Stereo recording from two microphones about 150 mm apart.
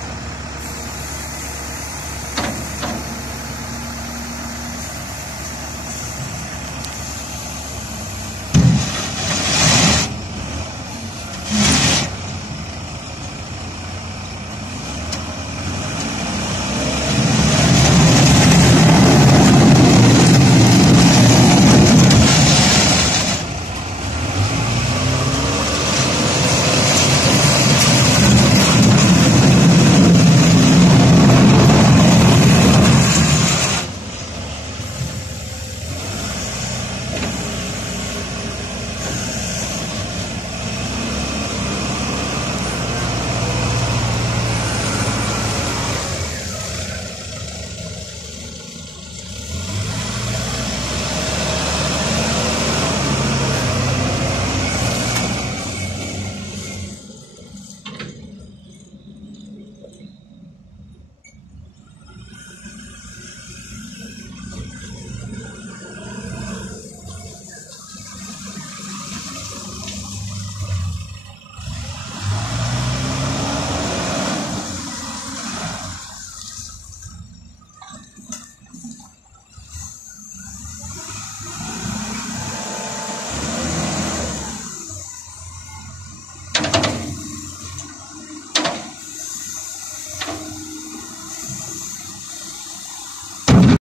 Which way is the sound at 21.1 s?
10° right (ahead or behind).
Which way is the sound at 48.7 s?
Centre (ahead or behind).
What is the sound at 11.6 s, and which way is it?
Vehicle, centre (ahead or behind).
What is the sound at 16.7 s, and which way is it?
Vehicle, 20° right (ahead or behind).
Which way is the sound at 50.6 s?
35° right (ahead or behind).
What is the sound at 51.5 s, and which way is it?
Vehicle, centre (ahead or behind).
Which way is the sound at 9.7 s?
5° right (ahead or behind).